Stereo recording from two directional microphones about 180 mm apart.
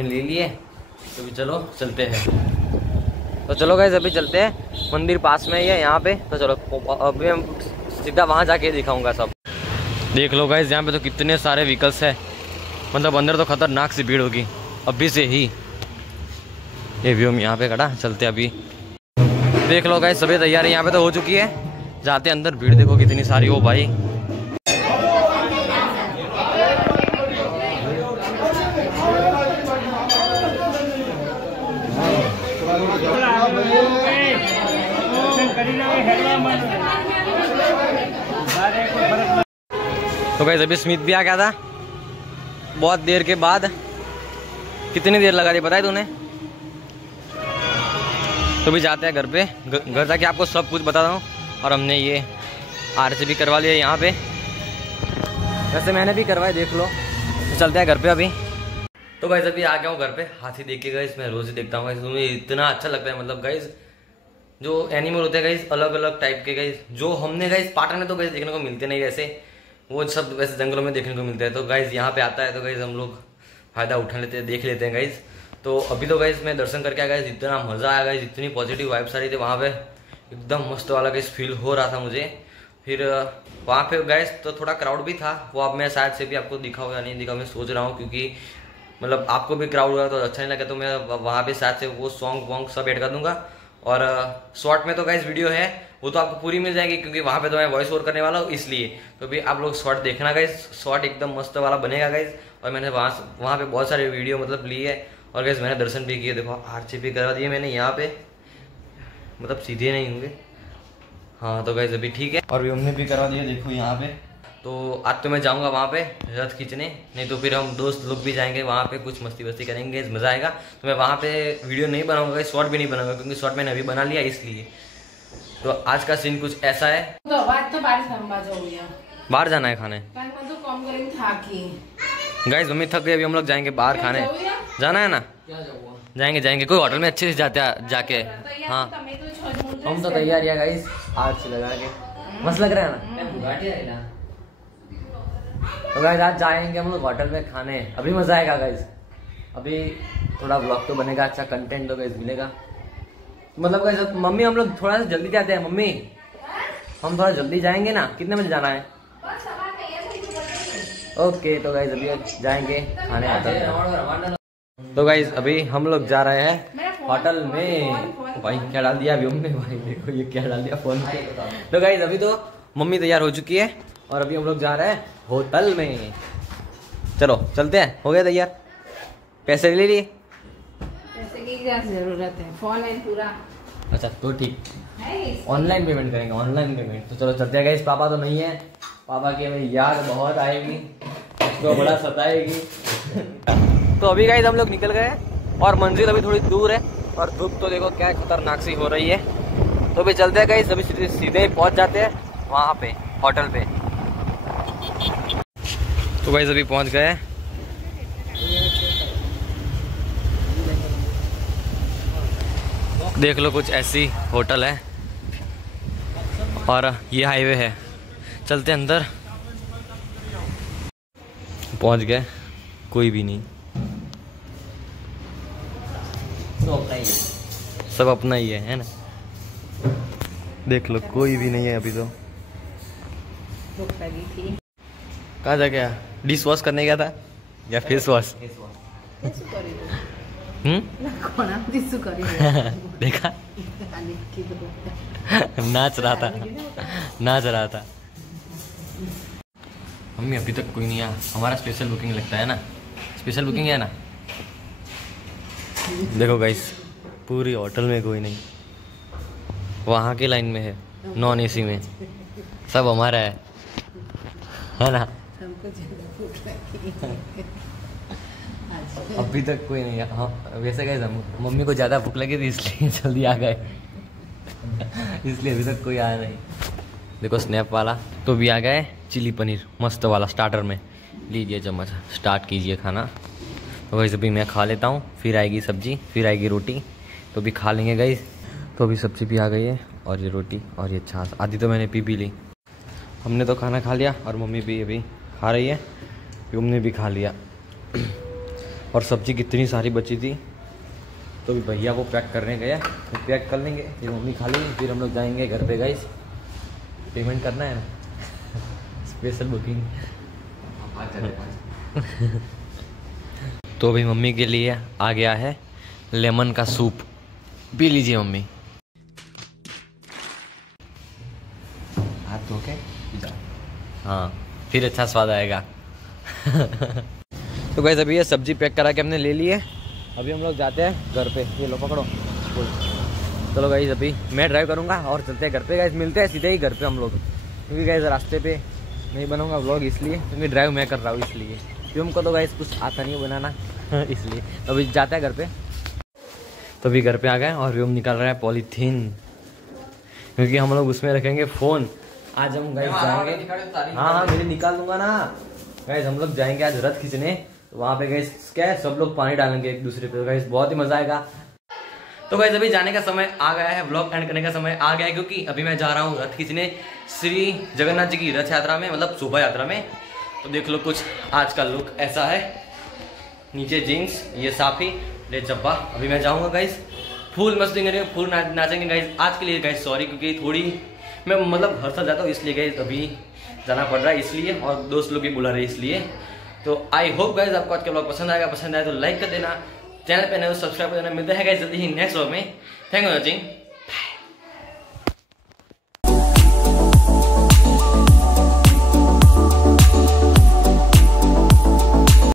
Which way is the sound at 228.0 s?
5° right (ahead or behind).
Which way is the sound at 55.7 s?
10° right (ahead or behind).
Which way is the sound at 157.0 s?
15° right (ahead or behind).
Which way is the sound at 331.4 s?
20° right (ahead or behind).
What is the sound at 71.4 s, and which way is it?
Speech, 5° left (ahead or behind).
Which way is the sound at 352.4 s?
60° right (ahead or behind).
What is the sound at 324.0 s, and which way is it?
Speech, centre (ahead or behind).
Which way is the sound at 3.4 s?
Centre (ahead or behind).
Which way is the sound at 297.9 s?
20° left (ahead or behind).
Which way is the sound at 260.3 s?
5° left (ahead or behind).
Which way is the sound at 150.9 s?
15° right (ahead or behind).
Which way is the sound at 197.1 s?
15° right (ahead or behind).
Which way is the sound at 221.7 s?
5° right (ahead or behind).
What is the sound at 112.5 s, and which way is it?
A man's voice, 20° left (ahead or behind).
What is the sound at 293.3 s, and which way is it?
Speech, 5° left (ahead or behind).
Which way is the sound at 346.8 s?
10° left (ahead or behind).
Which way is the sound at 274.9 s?
15° right (ahead or behind).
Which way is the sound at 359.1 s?
10° right (ahead or behind).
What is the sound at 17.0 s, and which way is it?
Speech, 5° right (ahead or behind).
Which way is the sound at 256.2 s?
10° left (ahead or behind).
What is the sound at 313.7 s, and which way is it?
Speech, 5° left (ahead or behind).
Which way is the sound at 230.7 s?
15° left (ahead or behind).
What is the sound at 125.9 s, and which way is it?
Speech, centre (ahead or behind).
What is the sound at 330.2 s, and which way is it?
Speech, 45° right (ahead or behind).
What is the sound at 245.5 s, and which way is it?
Speech, centre (ahead or behind).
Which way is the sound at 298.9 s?
10° left (ahead or behind).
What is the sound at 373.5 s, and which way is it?
A man's voice, 5° right (ahead or behind).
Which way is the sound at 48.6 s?
Centre (ahead or behind).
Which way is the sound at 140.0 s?
20° right (ahead or behind).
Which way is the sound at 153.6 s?
20° right (ahead or behind).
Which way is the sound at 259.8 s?
5° left (ahead or behind).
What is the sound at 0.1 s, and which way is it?
Speech, centre (ahead or behind).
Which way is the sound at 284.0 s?
5° left (ahead or behind).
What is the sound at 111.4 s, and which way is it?
Speech, 5° left (ahead or behind).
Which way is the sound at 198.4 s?
Centre (ahead or behind).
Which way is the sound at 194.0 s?
10° left (ahead or behind).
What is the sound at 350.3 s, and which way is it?
Speech, 10° left (ahead or behind).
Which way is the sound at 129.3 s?
5° right (ahead or behind).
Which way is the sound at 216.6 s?
10° right (ahead or behind).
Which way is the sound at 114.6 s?
Centre (ahead or behind).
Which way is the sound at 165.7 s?
10° right (ahead or behind).